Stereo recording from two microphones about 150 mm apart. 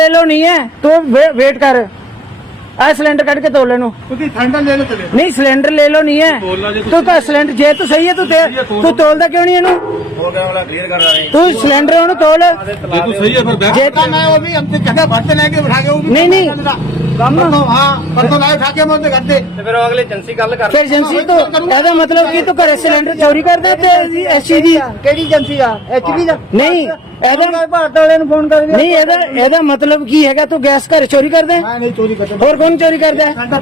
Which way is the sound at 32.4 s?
45° left (ahead or behind).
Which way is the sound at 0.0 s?
20° left (ahead or behind).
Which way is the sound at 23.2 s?
15° left (ahead or behind).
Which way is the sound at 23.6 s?
30° left (ahead or behind).